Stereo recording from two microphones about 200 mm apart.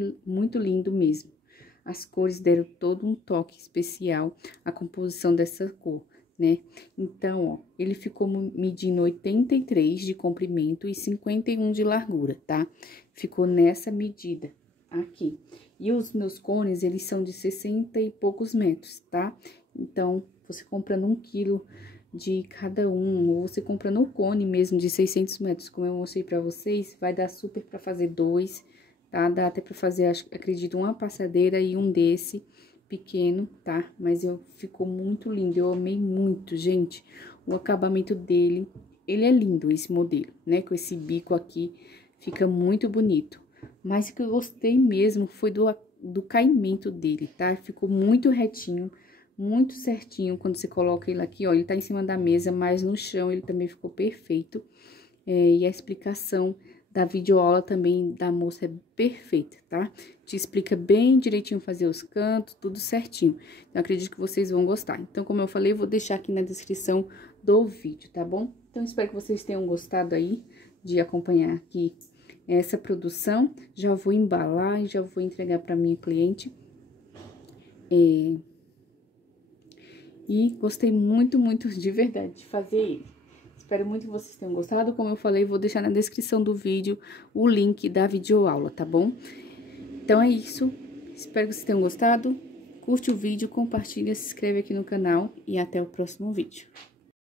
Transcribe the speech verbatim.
muito lindo mesmo. As cores deram todo um toque especial à composição dessa cor, né? Então, ó, ele ficou medindo oitenta e três de comprimento e cinquenta e um de largura, tá? Ficou nessa medida aqui. E os meus cones, eles são de sessenta e poucos metros, tá? Então, você comprando um quilo de cada um, ou você comprando o cone mesmo de seiscentos metros, como eu mostrei pra vocês, vai dar super pra fazer dois, tá? Dá até pra fazer, acho, acredito, uma passadeira e um desse pequeno, tá? Mas eu, ficou muito lindo, eu amei muito, gente. O acabamento dele, ele é lindo, esse modelo, né? Com esse bico aqui, fica muito bonito. Mas o que eu gostei mesmo foi do, do caimento dele, tá? Ficou muito retinho, muito certinho quando você coloca ele aqui, ó. Ele tá em cima da mesa, mas no chão ele também ficou perfeito. É, e a explicação da videoaula também da moça é perfeita, tá? Te explica bem direitinho fazer os cantos, tudo certinho. Então, acredito que vocês vão gostar. Então, como eu falei, eu vou deixar aqui na descrição do vídeo, tá bom? Então, espero que vocês tenham gostado aí de acompanhar aqui essa produção. Já vou embalar e já vou entregar para minha cliente. É... E gostei muito, muito de verdade de fazer ele. Espero muito que vocês tenham gostado. Como eu falei, vou deixar na descrição do vídeo o link da videoaula, tá bom? Então, é isso. Espero que vocês tenham gostado. Curte o vídeo, compartilha, se inscreve aqui no canal e até o próximo vídeo.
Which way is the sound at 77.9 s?
55° left (ahead or behind).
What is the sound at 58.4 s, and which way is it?
Speech, 55° left (ahead or behind).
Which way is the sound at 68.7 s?
25° left (ahead or behind).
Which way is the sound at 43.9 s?
45° left (ahead or behind).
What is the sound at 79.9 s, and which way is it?
Speech, 55° left (ahead or behind).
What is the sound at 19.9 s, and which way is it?
Speech, 50° left (ahead or behind).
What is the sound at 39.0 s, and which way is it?
Speech, 55° left (ahead or behind).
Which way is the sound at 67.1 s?
55° left (ahead or behind).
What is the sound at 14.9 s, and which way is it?
Speech, 25° left (ahead or behind).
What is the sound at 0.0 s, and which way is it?
Speech, 55° left (ahead or behind).